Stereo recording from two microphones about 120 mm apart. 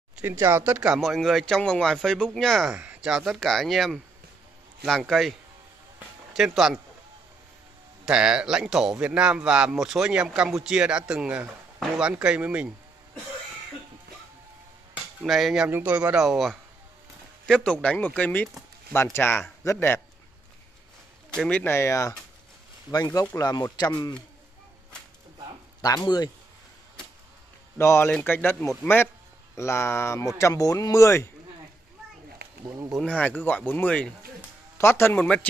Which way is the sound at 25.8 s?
35° left (ahead or behind).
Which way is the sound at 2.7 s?
10° right (ahead or behind).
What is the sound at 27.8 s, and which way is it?
A man's voice, 20° left (ahead or behind).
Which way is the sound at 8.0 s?
5° right (ahead or behind).